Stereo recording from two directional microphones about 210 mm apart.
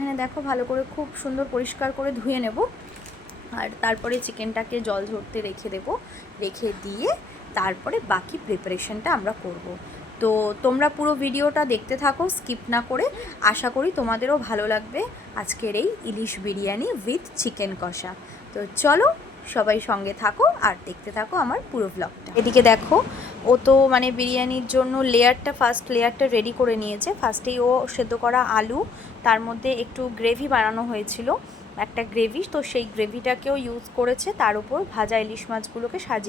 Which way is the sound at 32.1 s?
35° left (ahead or behind).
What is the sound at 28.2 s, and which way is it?
A woman's voice, 5° left (ahead or behind).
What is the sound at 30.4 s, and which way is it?
A woman's voice, 5° right (ahead or behind).